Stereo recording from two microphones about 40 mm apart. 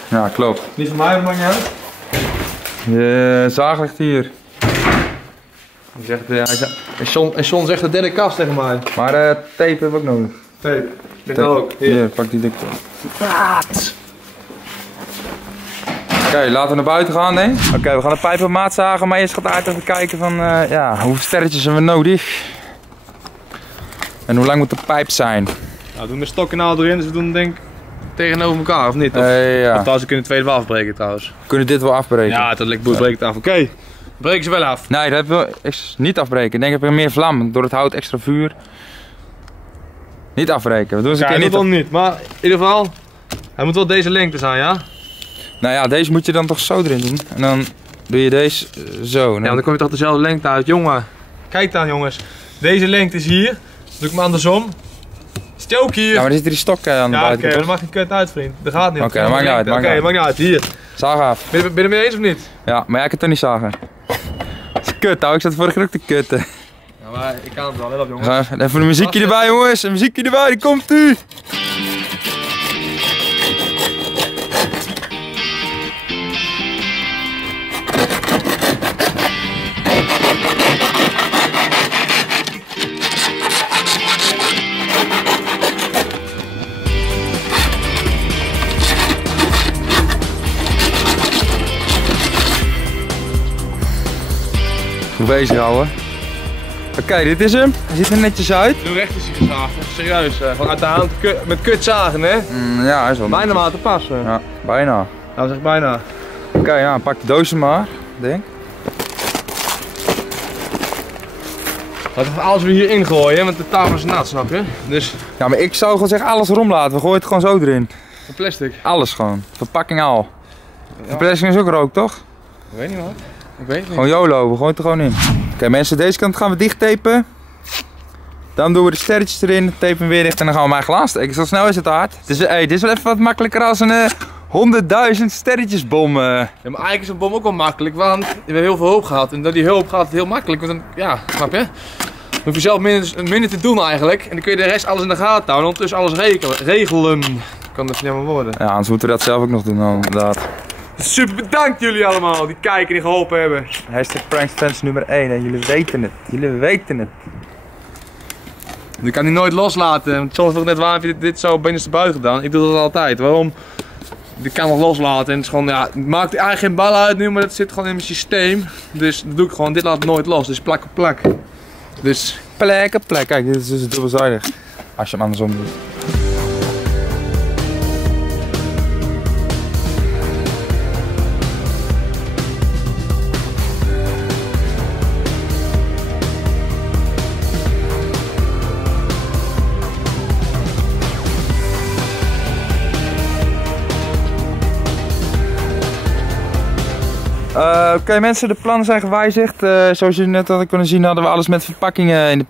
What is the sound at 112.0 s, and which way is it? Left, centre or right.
Speech, centre.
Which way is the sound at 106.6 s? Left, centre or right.
Right.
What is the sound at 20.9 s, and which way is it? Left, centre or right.
Speech, centre.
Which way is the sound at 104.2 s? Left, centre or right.
Centre.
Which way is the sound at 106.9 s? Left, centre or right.
Centre.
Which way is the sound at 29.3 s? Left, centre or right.
Centre.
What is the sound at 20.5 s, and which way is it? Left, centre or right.
Speech, right.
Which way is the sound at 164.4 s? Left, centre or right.
Centre.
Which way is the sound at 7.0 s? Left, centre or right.
Left.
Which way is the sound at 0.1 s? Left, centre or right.
Centre.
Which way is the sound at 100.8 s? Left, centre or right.
Left.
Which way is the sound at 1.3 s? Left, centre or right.
Centre.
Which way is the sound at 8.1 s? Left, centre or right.
Centre.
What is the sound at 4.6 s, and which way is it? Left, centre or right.
Door, centre.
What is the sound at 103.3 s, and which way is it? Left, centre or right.
Speech, left.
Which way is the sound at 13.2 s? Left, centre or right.
Centre.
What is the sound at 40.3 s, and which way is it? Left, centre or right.
Speech, centre.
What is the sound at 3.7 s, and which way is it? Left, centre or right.
Speech, centre.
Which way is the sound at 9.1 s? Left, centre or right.
Centre.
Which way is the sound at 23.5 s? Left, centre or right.
Centre.